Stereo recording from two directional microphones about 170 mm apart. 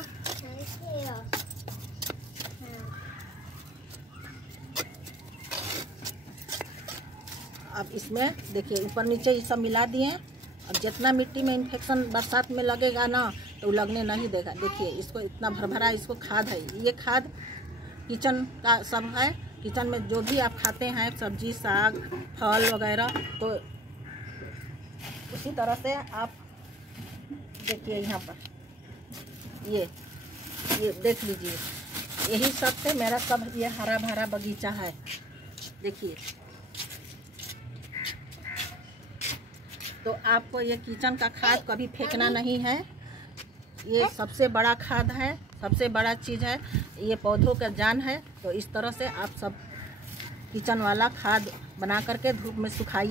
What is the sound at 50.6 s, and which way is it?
Speech, 15° right (ahead or behind).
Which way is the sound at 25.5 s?
15° right (ahead or behind).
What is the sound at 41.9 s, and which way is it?
A woman's voice, 30° right (ahead or behind).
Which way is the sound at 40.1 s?
70° right (ahead or behind).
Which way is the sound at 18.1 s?
25° right (ahead or behind).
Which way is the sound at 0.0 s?
20° right (ahead or behind).